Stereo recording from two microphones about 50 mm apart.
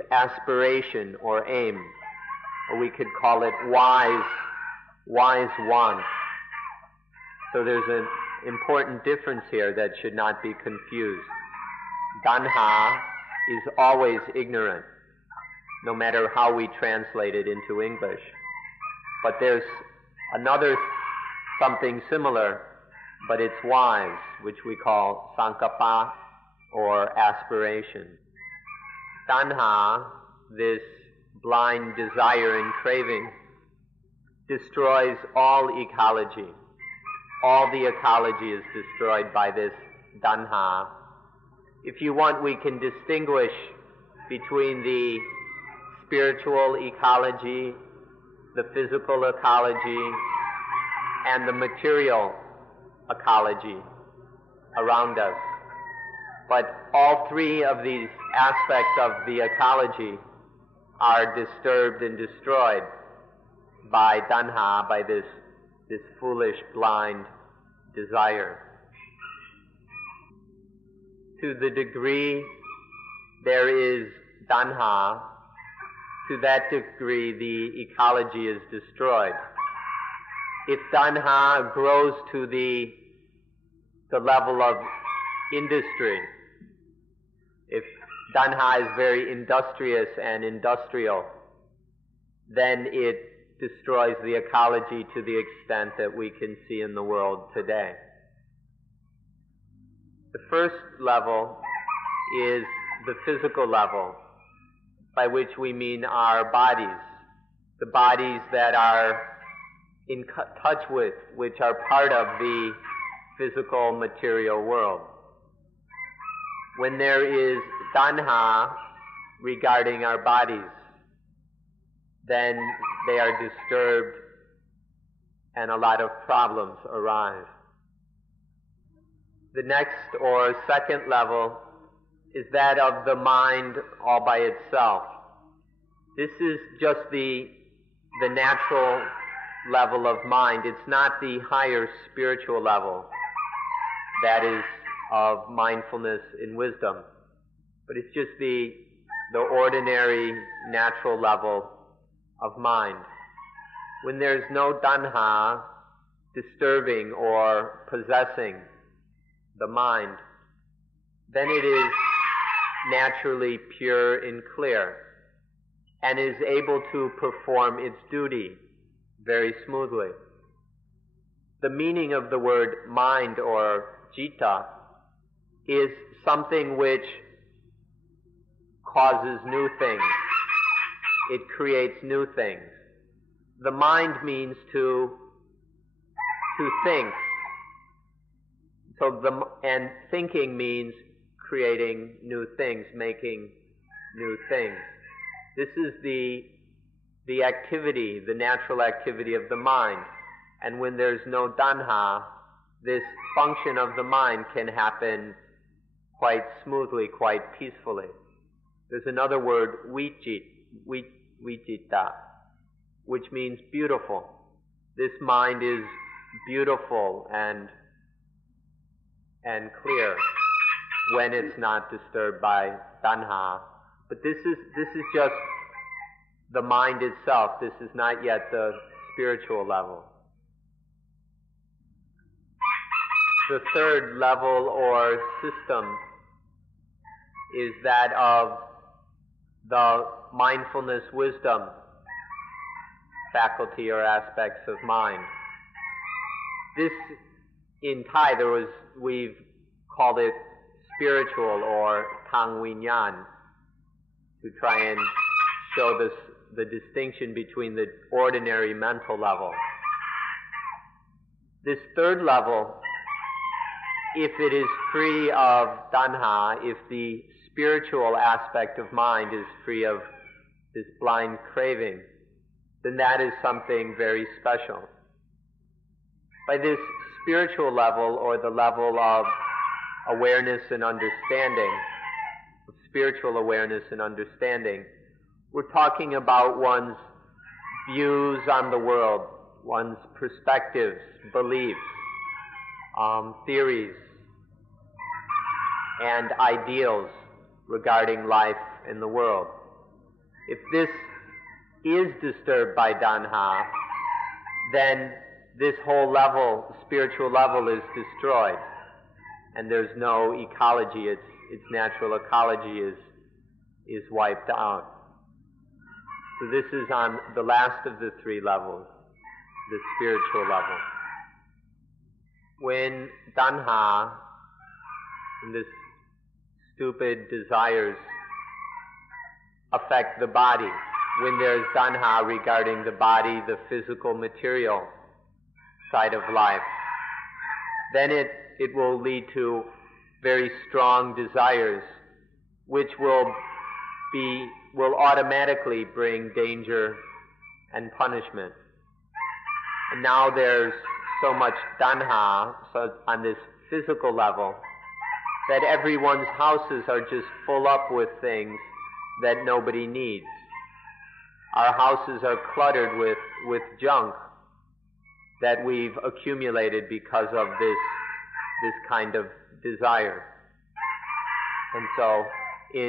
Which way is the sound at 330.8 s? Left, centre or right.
Centre.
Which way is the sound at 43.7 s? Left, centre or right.
Centre.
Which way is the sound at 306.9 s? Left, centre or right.
Right.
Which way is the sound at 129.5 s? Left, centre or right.
Right.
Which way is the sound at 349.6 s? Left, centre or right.
Centre.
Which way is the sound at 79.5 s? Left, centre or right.
Right.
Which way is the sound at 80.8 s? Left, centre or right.
Centre.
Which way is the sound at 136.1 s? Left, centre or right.
Right.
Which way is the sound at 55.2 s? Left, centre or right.
Centre.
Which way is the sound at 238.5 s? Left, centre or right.
Centre.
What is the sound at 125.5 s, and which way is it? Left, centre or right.
A man's voice, centre.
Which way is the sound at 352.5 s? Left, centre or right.
Centre.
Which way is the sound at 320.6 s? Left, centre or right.
Centre.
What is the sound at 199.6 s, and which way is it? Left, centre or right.
A man's voice, right.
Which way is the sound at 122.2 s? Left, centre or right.
Centre.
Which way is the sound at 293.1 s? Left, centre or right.
Centre.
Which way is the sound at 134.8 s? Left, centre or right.
Centre.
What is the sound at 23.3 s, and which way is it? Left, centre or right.
A man's voice, right.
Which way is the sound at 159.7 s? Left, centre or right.
Right.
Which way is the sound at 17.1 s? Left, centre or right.
Centre.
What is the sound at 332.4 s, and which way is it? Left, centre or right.
A man's voice, centre.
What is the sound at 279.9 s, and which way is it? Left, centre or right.
A man's voice, centre.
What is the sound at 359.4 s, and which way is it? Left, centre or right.
A man's voice, right.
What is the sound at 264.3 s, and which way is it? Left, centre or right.
A man's voice, right.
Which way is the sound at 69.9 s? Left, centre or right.
Centre.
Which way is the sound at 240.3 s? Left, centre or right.
Right.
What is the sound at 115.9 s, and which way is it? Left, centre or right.
Bird, right.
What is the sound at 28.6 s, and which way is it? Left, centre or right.
Chicken, right.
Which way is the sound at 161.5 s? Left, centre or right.
Right.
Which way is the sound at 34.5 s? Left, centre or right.
Right.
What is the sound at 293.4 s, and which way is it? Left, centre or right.
Speech, right.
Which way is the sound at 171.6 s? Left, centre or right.
Right.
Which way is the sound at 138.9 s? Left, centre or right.
Centre.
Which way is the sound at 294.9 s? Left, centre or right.
Right.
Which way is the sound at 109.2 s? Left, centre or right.
Centre.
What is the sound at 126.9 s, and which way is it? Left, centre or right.
A man's voice, right.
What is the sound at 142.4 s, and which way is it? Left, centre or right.
Chicken, centre.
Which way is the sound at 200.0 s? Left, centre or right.
Centre.